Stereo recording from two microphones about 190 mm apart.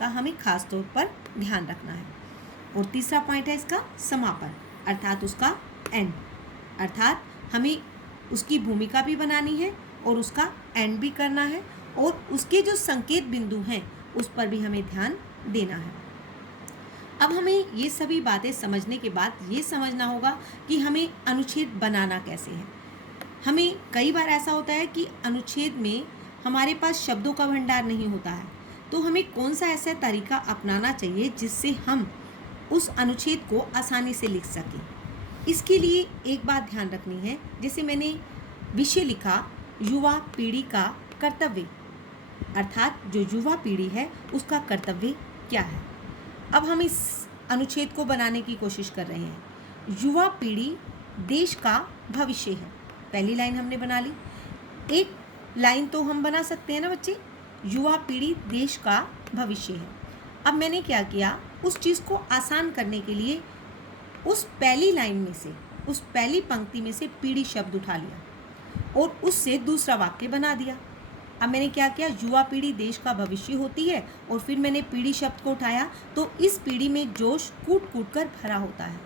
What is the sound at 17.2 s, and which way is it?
A woman's voice, 45° right (ahead or behind).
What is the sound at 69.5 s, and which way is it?
A woman's voice, 50° right (ahead or behind).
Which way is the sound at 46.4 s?
50° right (ahead or behind).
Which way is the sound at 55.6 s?
45° right (ahead or behind).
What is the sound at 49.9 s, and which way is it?
A woman's voice, 50° right (ahead or behind).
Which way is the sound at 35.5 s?
50° right (ahead or behind).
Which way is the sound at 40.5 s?
45° right (ahead or behind).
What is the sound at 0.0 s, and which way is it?
A woman's voice, 45° right (ahead or behind).